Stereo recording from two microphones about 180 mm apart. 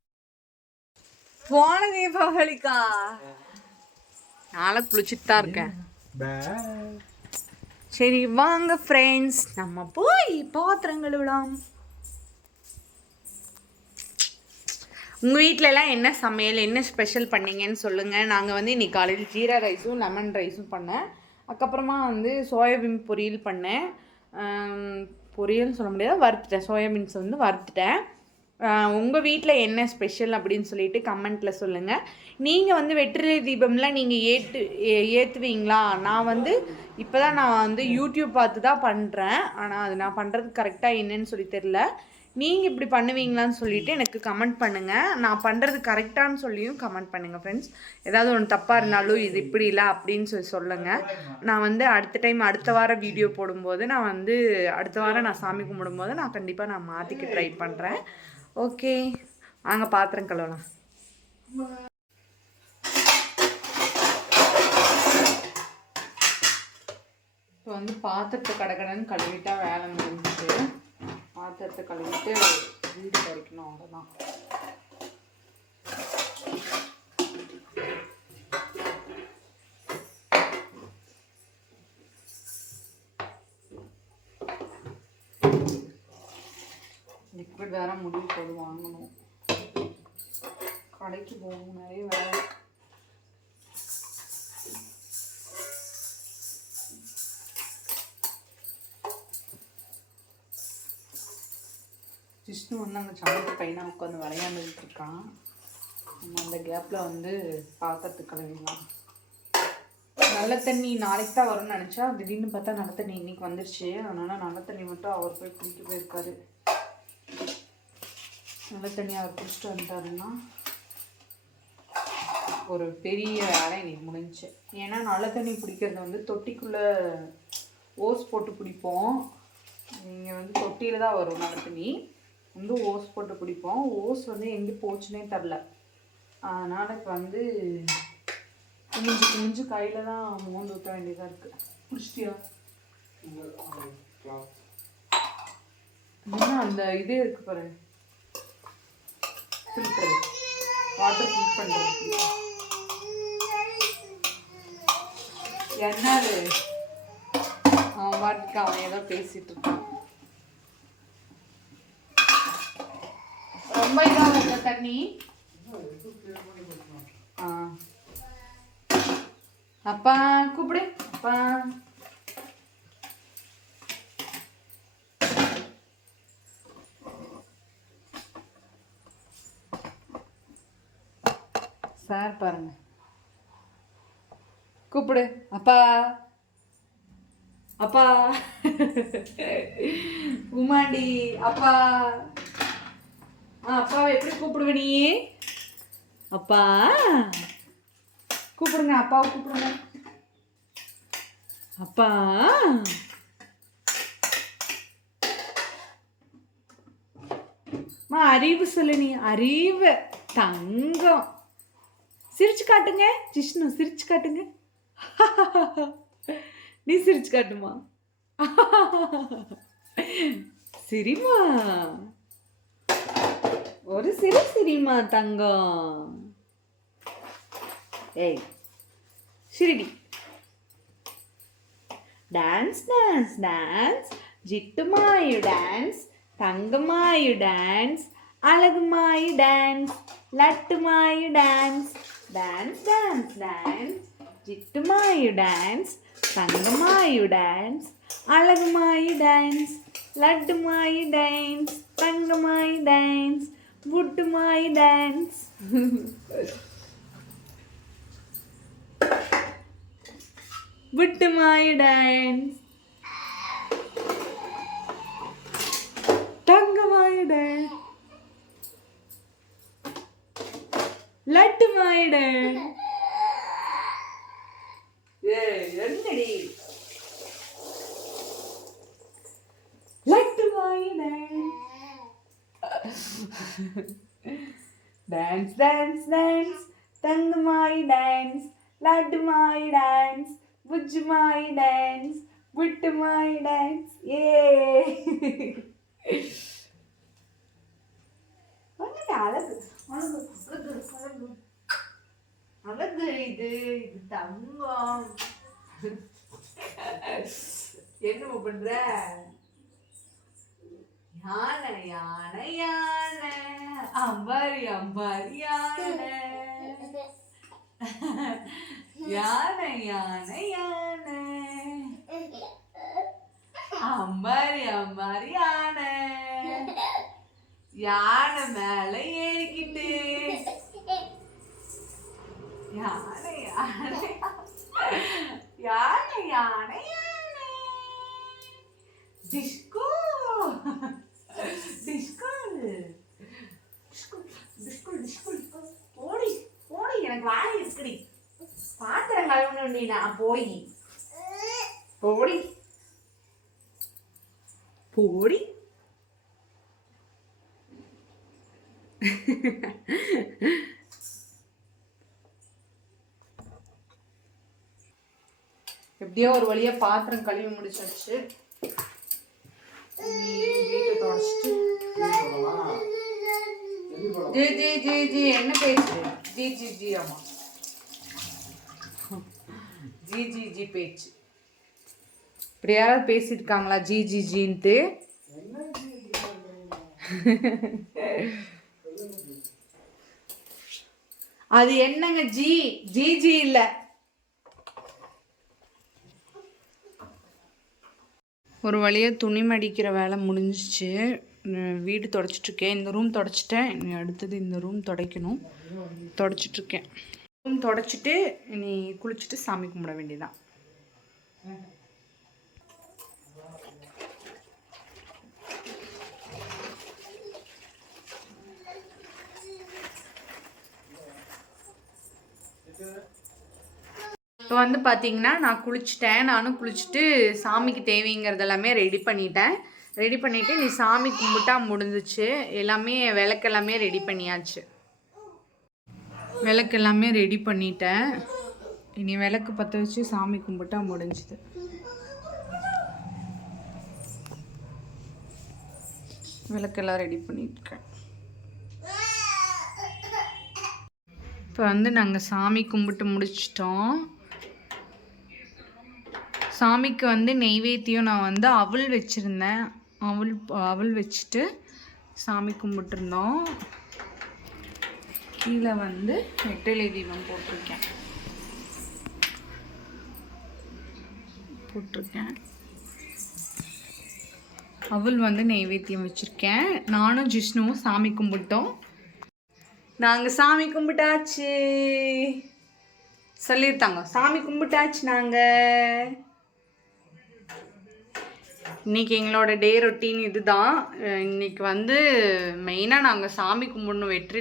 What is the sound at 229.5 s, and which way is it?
Dog, 45° left (ahead or behind).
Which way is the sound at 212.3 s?
50° left (ahead or behind).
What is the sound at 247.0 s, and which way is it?
A woman's voice, 45° left (ahead or behind).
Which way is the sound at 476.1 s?
5° left (ahead or behind).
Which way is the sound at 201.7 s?
55° left (ahead or behind).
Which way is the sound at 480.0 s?
5° left (ahead or behind).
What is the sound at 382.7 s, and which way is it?
A woman's voice, 5° left (ahead or behind).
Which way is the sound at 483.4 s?
10° left (ahead or behind).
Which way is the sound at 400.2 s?
5° right (ahead or behind).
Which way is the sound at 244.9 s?
40° left (ahead or behind).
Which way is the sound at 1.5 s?
15° right (ahead or behind).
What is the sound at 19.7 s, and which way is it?
A woman's voice, 25° left (ahead or behind).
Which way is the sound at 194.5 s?
35° left (ahead or behind).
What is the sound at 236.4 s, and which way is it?
A woman's voice, 35° left (ahead or behind).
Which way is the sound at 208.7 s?
60° left (ahead or behind).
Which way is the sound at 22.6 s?
5° left (ahead or behind).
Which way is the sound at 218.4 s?
55° left (ahead or behind).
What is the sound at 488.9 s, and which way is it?
Speech, centre (ahead or behind).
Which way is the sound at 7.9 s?
15° right (ahead or behind).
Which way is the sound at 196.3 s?
50° left (ahead or behind).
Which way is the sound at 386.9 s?
5° right (ahead or behind).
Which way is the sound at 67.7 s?
5° left (ahead or behind).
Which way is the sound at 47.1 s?
10° right (ahead or behind).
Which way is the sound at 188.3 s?
60° left (ahead or behind).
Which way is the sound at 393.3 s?
30° right (ahead or behind).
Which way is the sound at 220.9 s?
50° left (ahead or behind).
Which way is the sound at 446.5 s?
Centre (ahead or behind).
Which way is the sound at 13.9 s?
15° right (ahead or behind).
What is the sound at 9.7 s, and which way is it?
A woman's voice, 5° right (ahead or behind).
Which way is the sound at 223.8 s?
30° left (ahead or behind).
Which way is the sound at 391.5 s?
35° right (ahead or behind).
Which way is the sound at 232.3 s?
40° left (ahead or behind).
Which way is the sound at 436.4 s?
Centre (ahead or behind).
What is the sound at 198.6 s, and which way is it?
A woman's voice, 35° left (ahead or behind).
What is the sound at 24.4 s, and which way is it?
A woman's voice, 5° left (ahead or behind).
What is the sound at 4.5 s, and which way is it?
A woman's voice, 5° right (ahead or behind).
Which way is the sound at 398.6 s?
5° right (ahead or behind).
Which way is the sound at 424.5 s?
5° left (ahead or behind).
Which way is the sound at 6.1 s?
10° left (ahead or behind).